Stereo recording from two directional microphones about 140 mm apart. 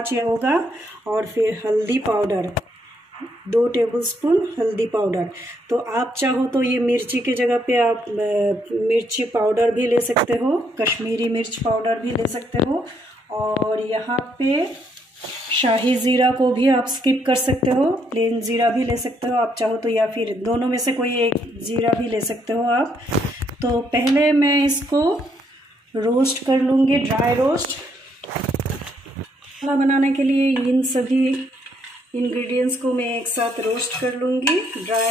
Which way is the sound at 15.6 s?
35° right (ahead or behind).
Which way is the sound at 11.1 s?
30° right (ahead or behind).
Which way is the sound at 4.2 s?
15° right (ahead or behind).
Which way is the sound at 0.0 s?
15° right (ahead or behind).